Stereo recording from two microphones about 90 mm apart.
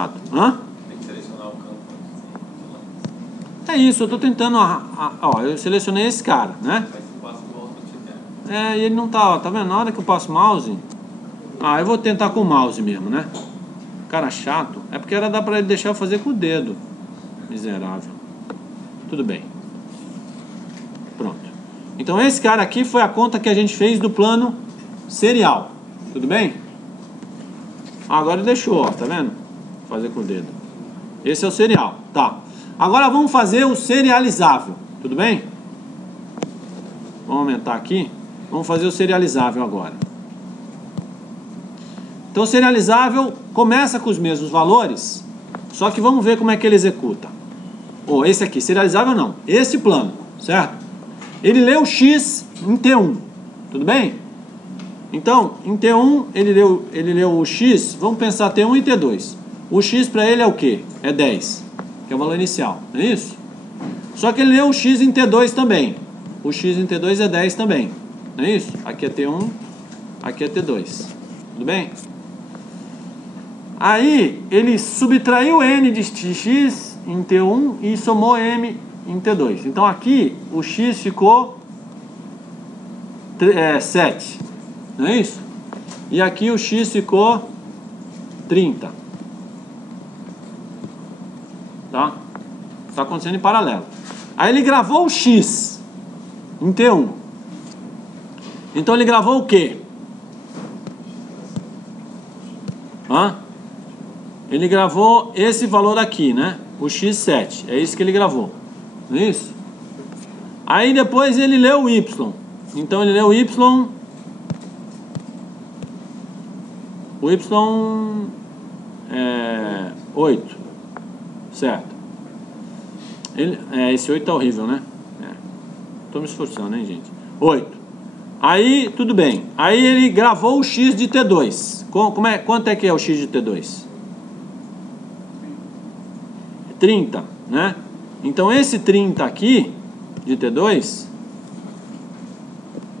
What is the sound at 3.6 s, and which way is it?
Speech, 5° left (ahead or behind).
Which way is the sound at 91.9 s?
20° left (ahead or behind).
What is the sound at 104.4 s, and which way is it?
A man's voice, 10° left (ahead or behind).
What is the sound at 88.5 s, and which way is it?
Speech, 15° left (ahead or behind).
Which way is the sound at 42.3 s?
10° left (ahead or behind).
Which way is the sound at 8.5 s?
5° left (ahead or behind).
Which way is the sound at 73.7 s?
10° left (ahead or behind).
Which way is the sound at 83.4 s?
15° left (ahead or behind).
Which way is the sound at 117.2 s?
10° left (ahead or behind).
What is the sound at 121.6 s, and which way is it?
A man's voice, 15° left (ahead or behind).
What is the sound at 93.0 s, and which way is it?
Speech, 10° left (ahead or behind).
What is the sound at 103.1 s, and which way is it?
Speech, 10° left (ahead or behind).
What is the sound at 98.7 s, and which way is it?
A man's voice, 10° left (ahead or behind).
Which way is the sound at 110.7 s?
10° left (ahead or behind).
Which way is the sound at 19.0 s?
10° left (ahead or behind).